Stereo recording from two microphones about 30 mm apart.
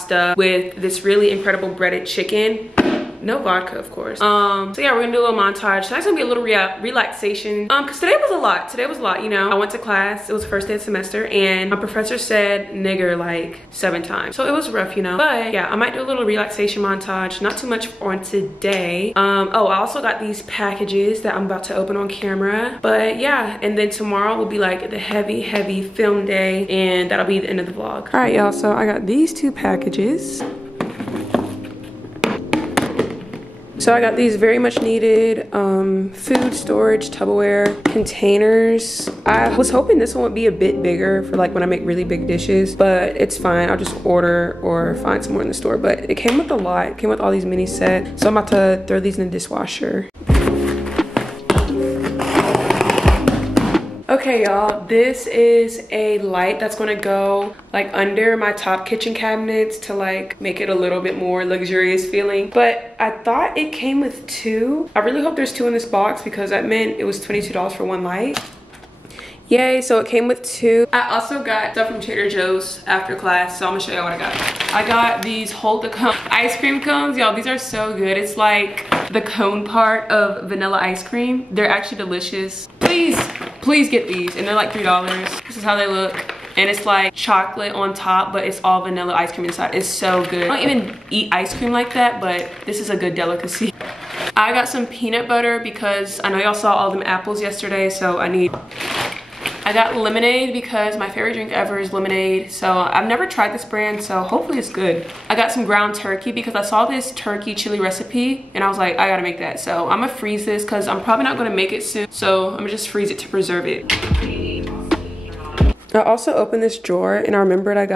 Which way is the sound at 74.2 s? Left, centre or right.
Centre.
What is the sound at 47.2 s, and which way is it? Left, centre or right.
Music, centre.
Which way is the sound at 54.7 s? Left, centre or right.
Centre.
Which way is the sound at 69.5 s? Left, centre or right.
Centre.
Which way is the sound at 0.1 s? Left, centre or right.
Centre.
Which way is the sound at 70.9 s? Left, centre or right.
Centre.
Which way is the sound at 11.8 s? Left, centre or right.
Left.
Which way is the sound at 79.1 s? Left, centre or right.
Centre.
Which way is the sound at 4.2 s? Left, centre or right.
Centre.